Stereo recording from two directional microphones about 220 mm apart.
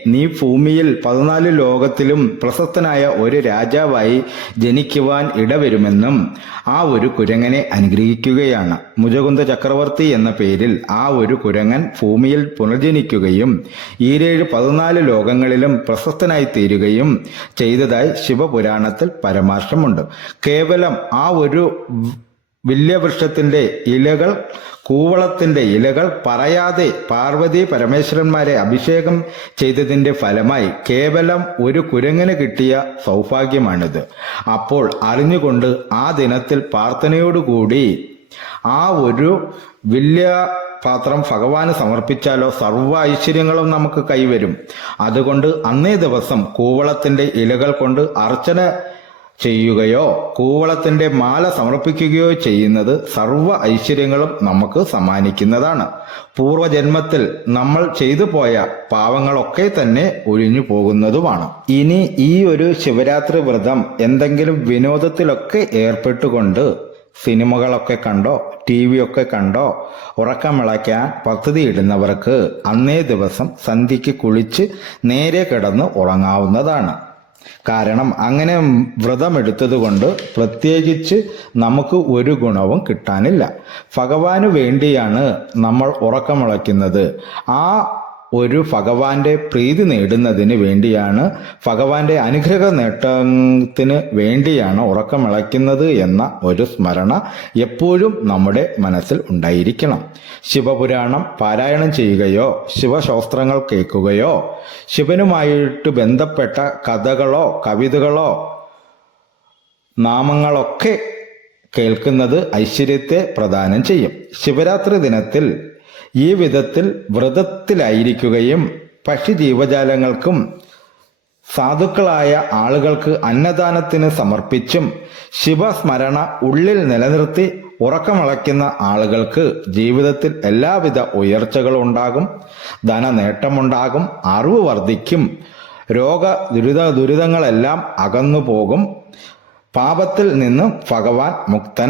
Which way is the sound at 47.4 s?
50° right (ahead or behind).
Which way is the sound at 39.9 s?
50° right (ahead or behind).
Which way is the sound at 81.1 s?
30° right (ahead or behind).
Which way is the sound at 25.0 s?
45° right (ahead or behind).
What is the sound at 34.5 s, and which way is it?
A man's voice, 50° right (ahead or behind).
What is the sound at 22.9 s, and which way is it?
A man's voice, 50° right (ahead or behind).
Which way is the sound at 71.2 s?
45° right (ahead or behind).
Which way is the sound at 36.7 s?
50° right (ahead or behind).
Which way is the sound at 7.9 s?
50° right (ahead or behind).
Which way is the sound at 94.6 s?
30° right (ahead or behind).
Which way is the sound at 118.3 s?
35° right (ahead or behind).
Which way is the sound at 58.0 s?
50° right (ahead or behind).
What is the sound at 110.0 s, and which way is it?
Speech, 35° right (ahead or behind).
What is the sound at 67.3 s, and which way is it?
A man's voice, 45° right (ahead or behind).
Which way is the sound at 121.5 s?
35° right (ahead or behind).